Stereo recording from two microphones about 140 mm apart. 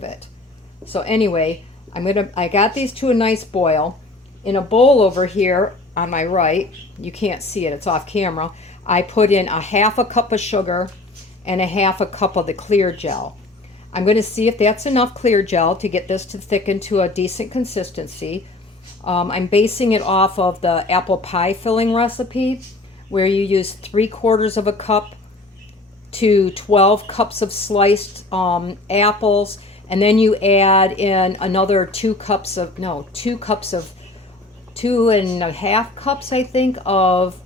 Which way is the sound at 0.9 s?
45° left (ahead or behind).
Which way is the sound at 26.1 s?
45° left (ahead or behind).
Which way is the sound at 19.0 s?
45° left (ahead or behind).